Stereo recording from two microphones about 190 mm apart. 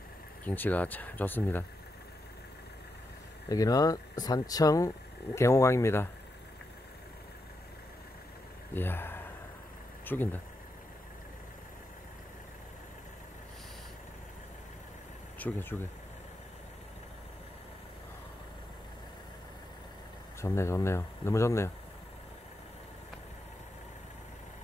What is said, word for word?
경치가 참 좋습니다. 여기는 산청 갱호강입니다. 이야, 죽인다. 죽여 죽여. 좋네 좋네요. 너무 좋네요.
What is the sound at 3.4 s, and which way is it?
Speech, 20° left (ahead or behind).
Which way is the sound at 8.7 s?
10° left (ahead or behind).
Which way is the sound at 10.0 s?
10° left (ahead or behind).